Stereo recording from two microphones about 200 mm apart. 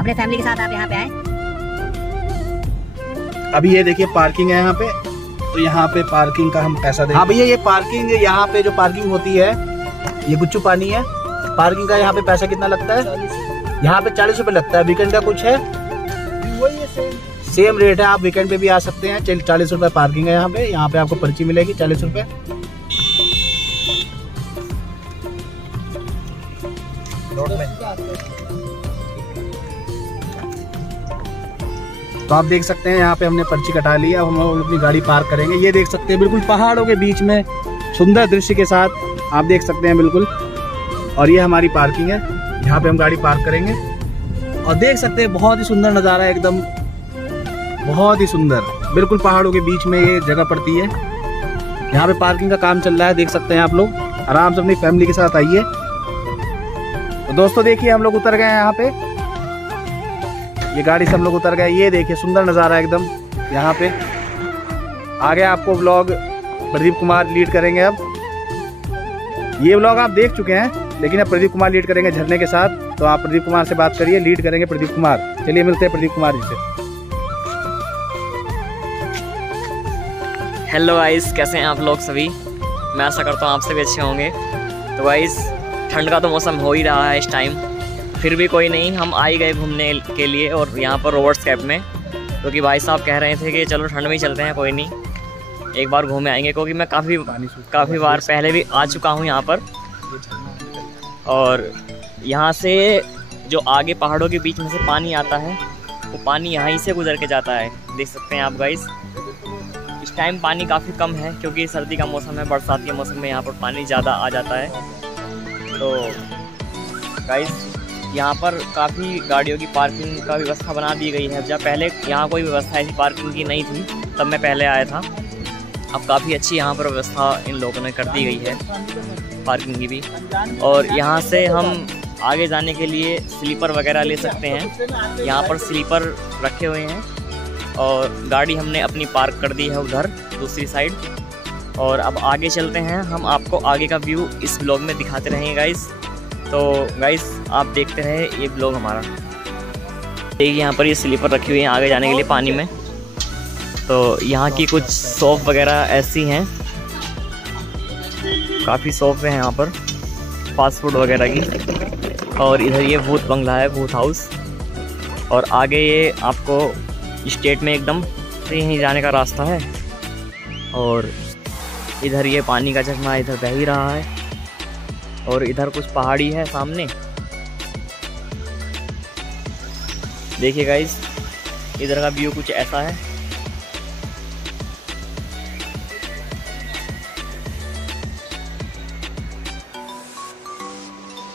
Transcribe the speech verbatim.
अपने फैमिली के साथ आप यहाँ पे आए। अभी ये देखिए पार्किंग है यहाँ पे, तो यहाँ पे पार्किंग का हम पैसा देंगे। हाँ भैया ये पार्किंग, यहाँ पे जो पार्किंग होती है ये गुच्चू पानी है, पार्किंग का यहाँ पे पैसा कितना लगता है? यहाँ पे चालीस रुपए लगता है। वीकेंड का कुछ है सेम रेट है, आप वीकेंड पे भी आ सकते हैं। चल चालीस रुपए पार्किंग है यहाँ पे, यहाँ पे आपको पर्ची मिलेगी चालीस रुपए। तो आप देख सकते हैं यहाँ पे हमने पर्ची कटा ली है, हम अपनी गाड़ी पार्क करेंगे। ये देख सकते हैं बिल्कुल पहाड़ों के बीच में सुंदर दृश्य के साथ, आप देख सकते हैं बिल्कुल। और ये हमारी पार्किंग है, यहाँ पे हम गाड़ी पार्क करेंगे और देख सकते हैं बहुत ही सुंदर नज़ारा है, एकदम बहुत ही सुंदर, बिल्कुल पहाड़ों के बीच में ये जगह पड़ती है। यहाँ पे पार्किंग का काम चल रहा है, देख सकते हैं आप लोग। आराम से अपनी फैमिली के साथ आइए। तो दोस्तों देखिए हम लोग उतर गए हैं यहाँ पे, ये गाड़ी से हम लोग उतर गए। ये देखिए सुंदर नज़ारा एकदम यहाँ पे। आगे आपको व्लॉग प्रदीप कुमार लीड करेंगे। अब ये व्लॉग आप देख चुके हैं, लेकिन अब प्रदीप कुमार लीड करेंगे झरने के साथ। तो आप प्रदीप कुमार से बात करिए, लीड करेंगे प्रदीप कुमार। चलिए मिलते हैं प्रदीप कुमार जी से। हेलो गाइस, कैसे हैं आप लोग सभी? मैं आशा करता हूँ आप सभी अच्छे होंगे। तो गाइस ठंड का तो मौसम हो ही रहा है इस टाइम, फिर भी कोई नहीं, हम आ ही गए घूमने के लिए और यहाँ पर रोवर्स कैप में, क्योंकि तो भाई साहब कह रहे थे कि चलो ठंड में ही चलते हैं, कोई नहीं एक बार घूमे आएंगे। क्योंकि मैं काफ़ी काफ़ी बार पहले भी आ चुका हूँ यहाँ पर, और यहाँ से जो आगे पहाड़ों के बीच में से पानी आता है वो पानी यहाँ से गुजर के जाता है। देख सकते हैं आप गाइस, इस टाइम पानी काफ़ी कम है क्योंकि सर्दी का मौसम है, बरसात के मौसम में यहाँ पर पानी ज़्यादा आ जाता है। तो गाइस यहाँ पर काफ़ी गाड़ियों की पार्किंग का व्यवस्था बना दी गई है। जब पहले यहाँ कोई व्यवस्था ऐसी पार्किंग की नहीं थी, तब मैं पहले आया था। अब काफ़ी अच्छी यहाँ पर व्यवस्था इन लोगों ने कर दी गई है पार्किंग की भी। और यहाँ से हम आगे जाने के लिए स्लीपर वगैरह ले सकते हैं, यहाँ पर स्लीपर रखे हुए हैं। और गाड़ी हमने अपनी पार्क कर दी है उधर दूसरी साइड। और अब आगे चलते हैं, हम आपको आगे का व्यू इस ब्लॉग में दिखाते रहेंगे गाइस। तो गाइस आप देखते रहे ये ब्लॉग हमारा। देखिए यहाँ पर ये स्लीपर रखी हुई है आगे जाने के लिए पानी में। तो यहाँ की कुछ शॉप वगैरह ऐसी हैं, काफ़ी शॉप हैं यहाँ पर फास्ट फूड वगैरह की। और इधर ये भूत बंगला है, भूत हाउस। और आगे ये आपको स्टेट में एकदम से यहीं जाने का रास्ता है। और इधर ये पानी का चश्मा इधर बह ही रहा है। और इधर कुछ पहाड़ी है सामने, देखिए गाइस इधर का व्यू कुछ ऐसा है।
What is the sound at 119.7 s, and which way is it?
Speech, centre (ahead or behind).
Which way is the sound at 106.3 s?
5° right (ahead or behind).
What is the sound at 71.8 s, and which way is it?
Speech, 10° left (ahead or behind).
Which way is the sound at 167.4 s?
5° left (ahead or behind).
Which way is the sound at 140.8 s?
10° left (ahead or behind).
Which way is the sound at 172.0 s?
5° left (ahead or behind).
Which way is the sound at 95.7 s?
10° left (ahead or behind).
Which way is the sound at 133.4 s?
Centre (ahead or behind).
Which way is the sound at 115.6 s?
Centre (ahead or behind).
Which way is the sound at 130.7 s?
Centre (ahead or behind).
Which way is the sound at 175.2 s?
Centre (ahead or behind).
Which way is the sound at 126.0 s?
Centre (ahead or behind).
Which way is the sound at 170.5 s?
Centre (ahead or behind).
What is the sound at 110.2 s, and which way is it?
Speech, centre (ahead or behind).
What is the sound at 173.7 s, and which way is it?
Music, centre (ahead or behind).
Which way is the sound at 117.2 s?
Centre (ahead or behind).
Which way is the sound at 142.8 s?
5° left (ahead or behind).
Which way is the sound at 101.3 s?
10° left (ahead or behind).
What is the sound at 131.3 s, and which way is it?
Speech, 15° left (ahead or behind).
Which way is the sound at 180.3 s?
5° left (ahead or behind).